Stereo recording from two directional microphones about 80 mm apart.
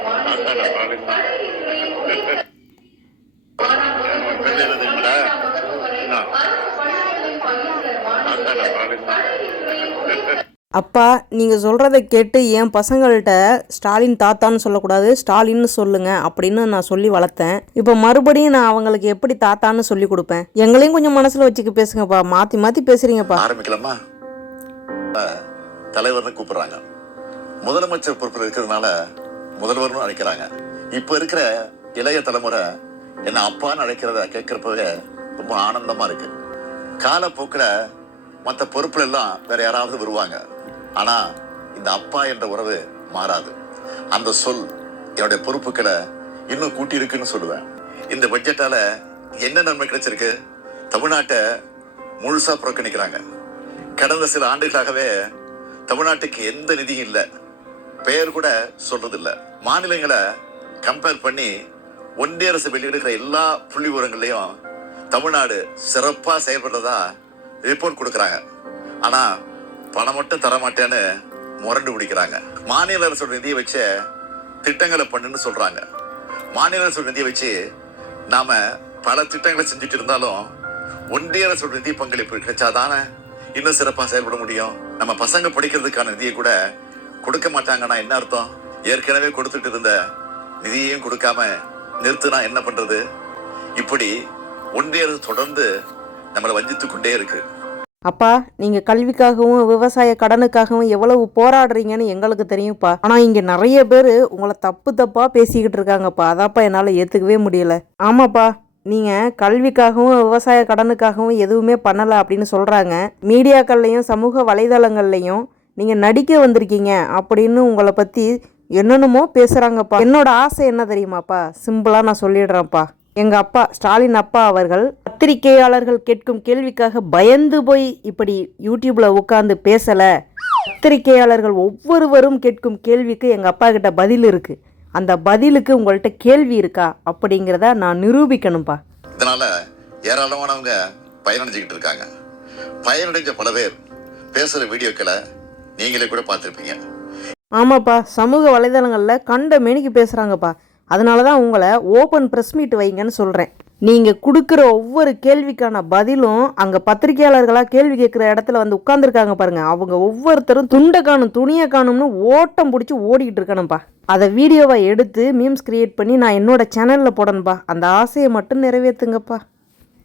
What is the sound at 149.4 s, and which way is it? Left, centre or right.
Speech, left.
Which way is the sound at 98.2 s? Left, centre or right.
Left.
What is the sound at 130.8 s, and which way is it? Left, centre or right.
A woman's voice, left.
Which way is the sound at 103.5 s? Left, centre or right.
Left.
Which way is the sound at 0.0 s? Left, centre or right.
Right.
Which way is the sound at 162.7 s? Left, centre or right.
Left.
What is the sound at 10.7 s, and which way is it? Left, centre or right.
A woman's voice, left.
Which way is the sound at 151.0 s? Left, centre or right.
Left.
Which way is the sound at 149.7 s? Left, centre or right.
Left.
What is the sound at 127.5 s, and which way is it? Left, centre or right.
A woman's voice, left.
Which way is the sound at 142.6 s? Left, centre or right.
Right.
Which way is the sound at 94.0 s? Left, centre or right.
Right.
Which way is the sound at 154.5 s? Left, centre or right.
Left.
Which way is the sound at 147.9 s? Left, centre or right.
Left.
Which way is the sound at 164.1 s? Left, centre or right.
Left.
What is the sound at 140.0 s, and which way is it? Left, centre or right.
Speech, right.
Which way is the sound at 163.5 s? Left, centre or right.
Left.